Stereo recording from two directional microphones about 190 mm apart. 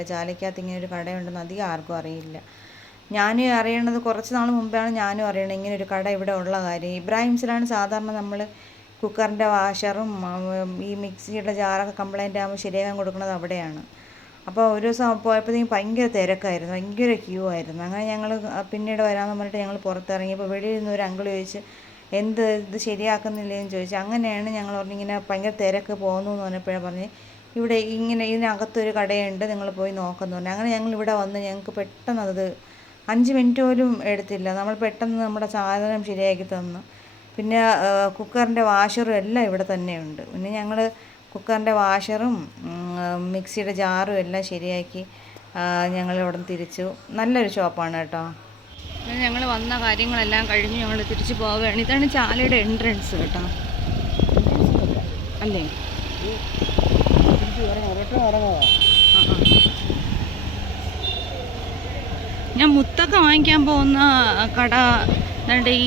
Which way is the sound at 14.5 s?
Centre (ahead or behind).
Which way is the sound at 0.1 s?
Centre (ahead or behind).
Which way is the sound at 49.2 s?
20° left (ahead or behind).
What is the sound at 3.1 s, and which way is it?
A woman's voice, centre (ahead or behind).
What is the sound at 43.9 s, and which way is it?
Speech, centre (ahead or behind).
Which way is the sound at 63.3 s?
5° right (ahead or behind).